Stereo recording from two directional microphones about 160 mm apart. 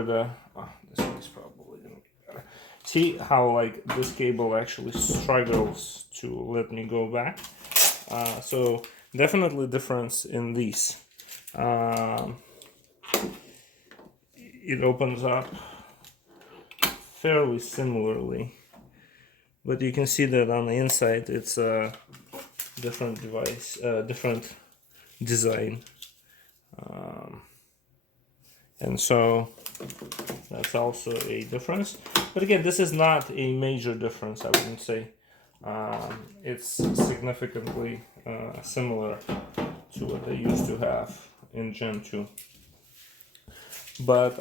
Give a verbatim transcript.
the oh, this one is probably gonna be better. See how like this cable actually struggles to let me go back. Uh, so definitely difference in these. Um, it opens up fairly similarly, but you can see that on the inside it's a different device, uh, different design. Um, and so that's also a difference, but again, this is not a major difference, I wouldn't say. Um, it's significantly uh, similar to what they used to have in Gen two, but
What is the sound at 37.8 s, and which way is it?
Speech, 45° left (ahead or behind).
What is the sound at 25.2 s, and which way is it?
Speech, 70° left (ahead or behind).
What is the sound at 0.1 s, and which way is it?
Speech, 30° left (ahead or behind).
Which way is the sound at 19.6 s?
75° left (ahead or behind).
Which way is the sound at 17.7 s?
50° left (ahead or behind).